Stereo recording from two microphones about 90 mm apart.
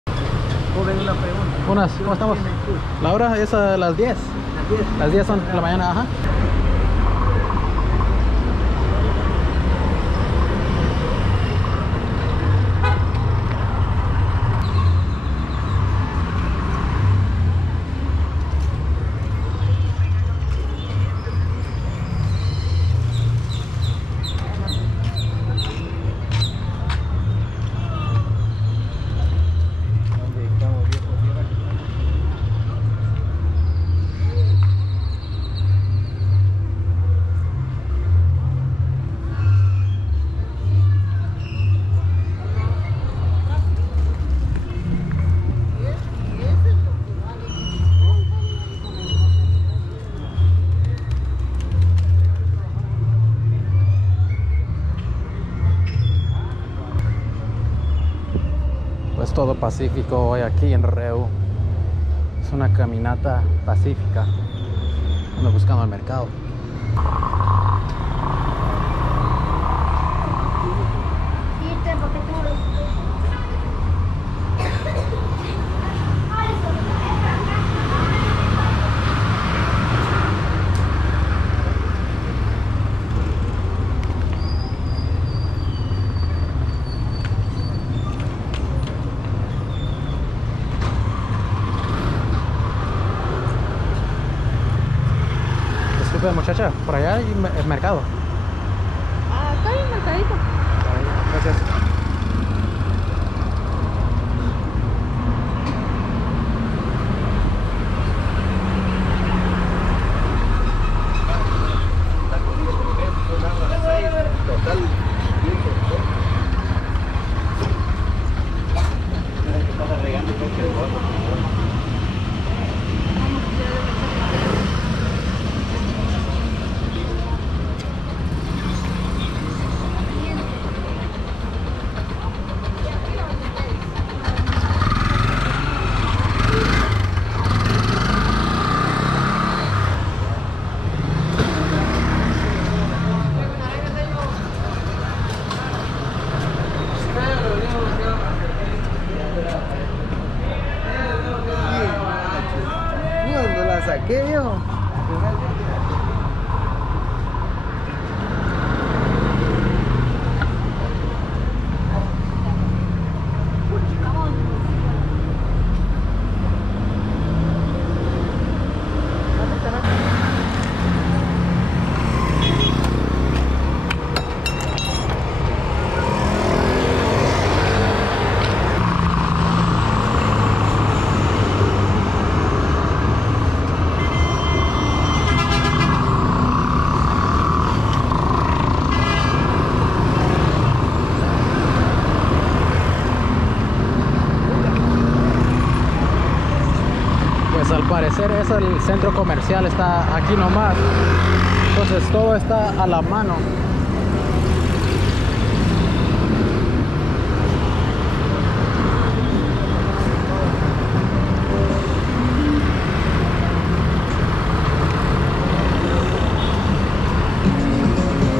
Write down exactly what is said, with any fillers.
Joven, una pregunta. Unas, ¿cómo estamos? La hora es a las diez. Las diez. Las diez son de la mañana, ajá. Todo pacífico hoy aquí en Reu. Es una caminata pacífica. Ando buscando el mercado. Muchacha, por allá hay el mercado. Ah, acá hay un mercadito. Gracias. ¿Qué viejo? Al parecer es el centro comercial, está aquí nomás, entonces todo está a la mano.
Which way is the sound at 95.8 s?
15° right (ahead or behind).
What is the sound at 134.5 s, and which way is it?
Vehicle, 5° right (ahead or behind).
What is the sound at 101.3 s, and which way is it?
Vehicle, 10° right (ahead or behind).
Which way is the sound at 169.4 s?
15° right (ahead or behind).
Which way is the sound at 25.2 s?
15° right (ahead or behind).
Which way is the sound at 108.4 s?
15° right (ahead or behind).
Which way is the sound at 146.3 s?
15° right (ahead or behind).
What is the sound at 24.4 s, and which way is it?
Chicken, 15° right (ahead or behind).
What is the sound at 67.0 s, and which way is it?
Vehicle, 20° right (ahead or behind).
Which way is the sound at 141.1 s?
10° right (ahead or behind).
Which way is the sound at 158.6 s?
15° right (ahead or behind).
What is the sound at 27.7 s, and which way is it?
Vehicle, 15° right (ahead or behind).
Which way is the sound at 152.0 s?
20° right (ahead or behind).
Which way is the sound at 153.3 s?
10° right (ahead or behind).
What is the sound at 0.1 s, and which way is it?
Vehicle, 10° right (ahead or behind).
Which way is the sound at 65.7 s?
5° left (ahead or behind).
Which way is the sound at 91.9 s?
10° right (ahead or behind).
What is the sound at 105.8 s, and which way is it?
Vehicle, 15° right (ahead or behind).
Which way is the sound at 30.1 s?
20° right (ahead or behind).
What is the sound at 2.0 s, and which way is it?
Speech, 5° right (ahead or behind).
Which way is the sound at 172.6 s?
20° right (ahead or behind).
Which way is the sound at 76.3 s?
10° right (ahead or behind).